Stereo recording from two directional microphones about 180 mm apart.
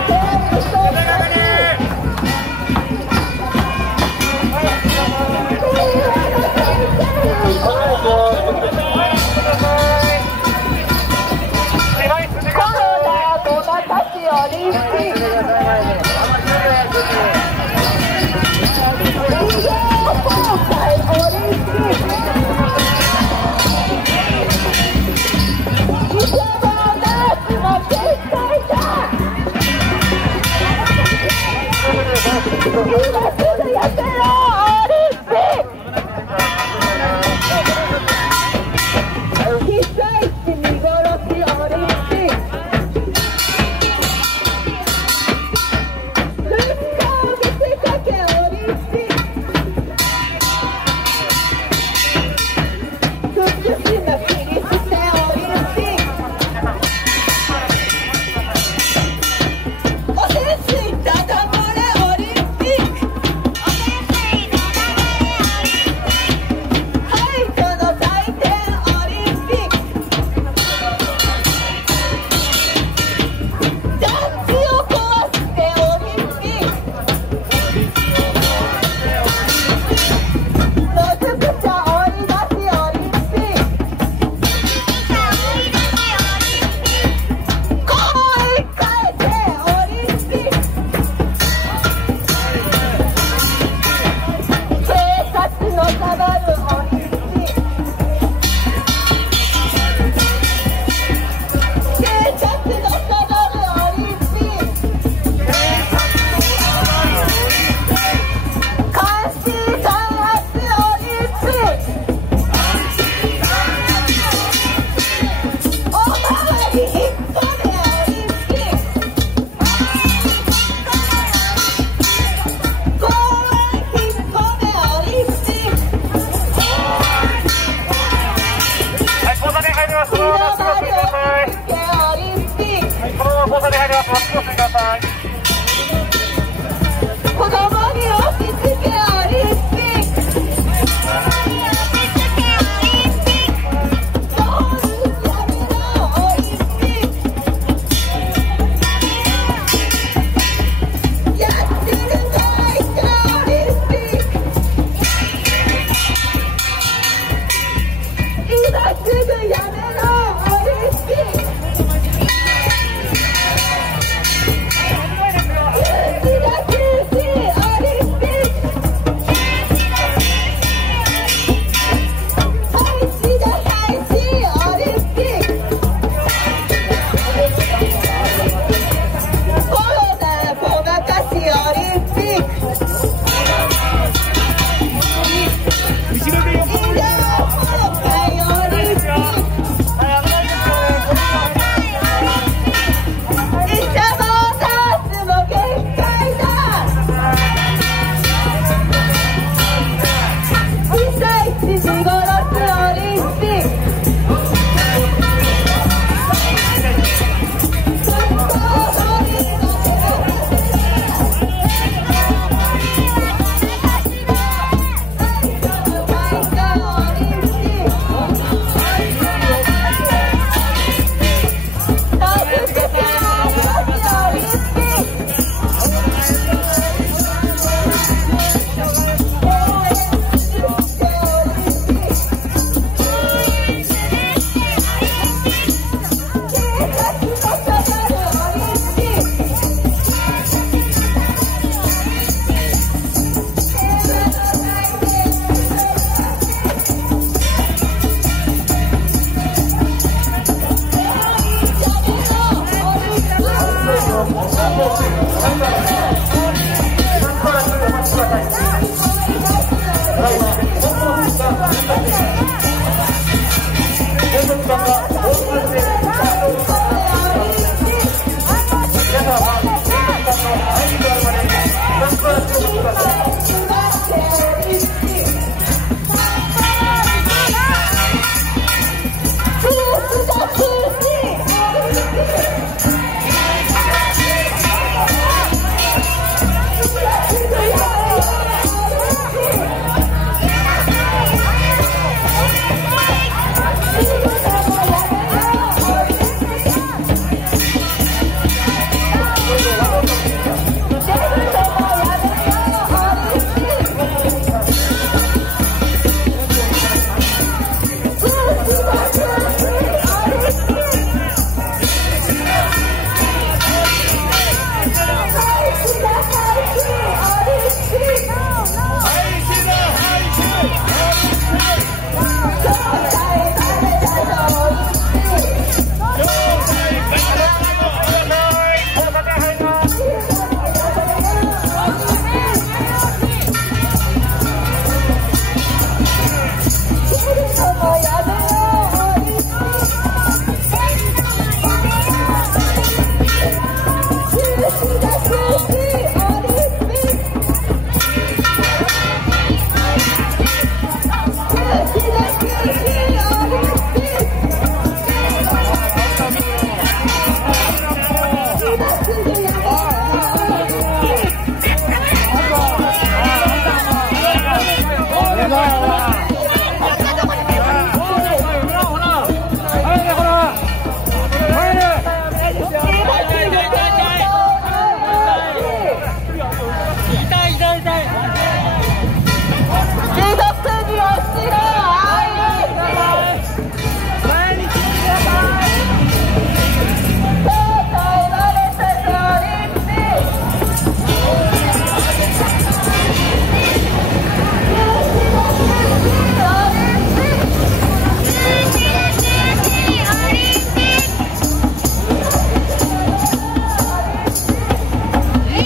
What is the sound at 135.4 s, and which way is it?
Music, 40° right (ahead or behind).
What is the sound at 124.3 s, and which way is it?
Music, 35° right (ahead or behind).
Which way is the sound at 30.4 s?
Centre (ahead or behind).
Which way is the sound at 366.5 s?
30° right (ahead or behind).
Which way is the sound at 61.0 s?
50° right (ahead or behind).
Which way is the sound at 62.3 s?
40° right (ahead or behind).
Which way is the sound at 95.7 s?
15° right (ahead or behind).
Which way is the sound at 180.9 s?
60° right (ahead or behind).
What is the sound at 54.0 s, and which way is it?
Music, 50° right (ahead or behind).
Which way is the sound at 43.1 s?
25° right (ahead or behind).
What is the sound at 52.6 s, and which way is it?
Music, 15° right (ahead or behind).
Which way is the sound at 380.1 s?
Centre (ahead or behind).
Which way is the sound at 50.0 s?
30° right (ahead or behind).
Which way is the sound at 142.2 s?
Centre (ahead or behind).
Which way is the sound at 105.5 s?
15° right (ahead or behind).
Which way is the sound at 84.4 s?
25° right (ahead or behind).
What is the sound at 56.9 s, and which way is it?
Music, 50° right (ahead or behind).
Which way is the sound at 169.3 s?
40° right (ahead or behind).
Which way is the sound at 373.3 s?
50° left (ahead or behind).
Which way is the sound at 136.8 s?
15° right (ahead or behind).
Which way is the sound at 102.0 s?
45° right (ahead or behind).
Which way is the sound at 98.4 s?
25° right (ahead or behind).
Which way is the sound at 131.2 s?
10° right (ahead or behind).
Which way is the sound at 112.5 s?
10° right (ahead or behind).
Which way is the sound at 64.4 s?
35° right (ahead or behind).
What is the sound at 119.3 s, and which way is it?
Music, 20° right (ahead or behind).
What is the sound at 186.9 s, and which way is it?
Music, 45° right (ahead or behind).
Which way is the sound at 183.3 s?
35° right (ahead or behind).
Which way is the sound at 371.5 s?
15° left (ahead or behind).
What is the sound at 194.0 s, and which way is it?
Music, centre (ahead or behind).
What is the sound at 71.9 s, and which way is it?
Music, 30° right (ahead or behind).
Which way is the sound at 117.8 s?
20° right (ahead or behind).